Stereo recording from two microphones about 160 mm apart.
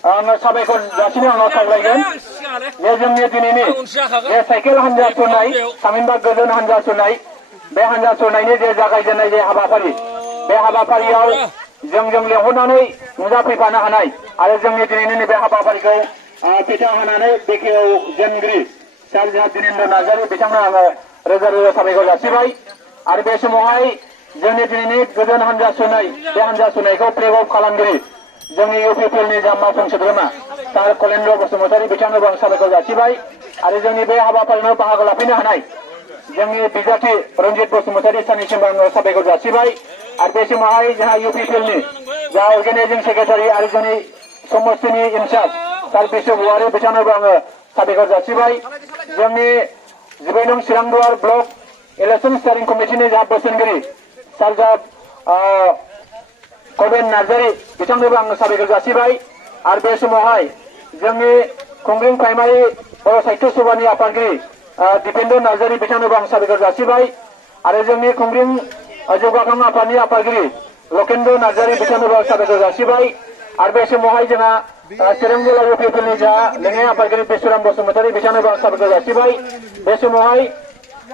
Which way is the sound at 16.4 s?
65° right (ahead or behind).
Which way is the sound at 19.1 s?
65° right (ahead or behind).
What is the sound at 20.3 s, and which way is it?
A man's voice, 25° right (ahead or behind).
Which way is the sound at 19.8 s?
40° right (ahead or behind).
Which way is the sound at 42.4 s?
30° left (ahead or behind).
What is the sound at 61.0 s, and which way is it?
Speech, 20° left (ahead or behind).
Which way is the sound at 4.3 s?
30° left (ahead or behind).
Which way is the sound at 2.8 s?
30° left (ahead or behind).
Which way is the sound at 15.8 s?
45° right (ahead or behind).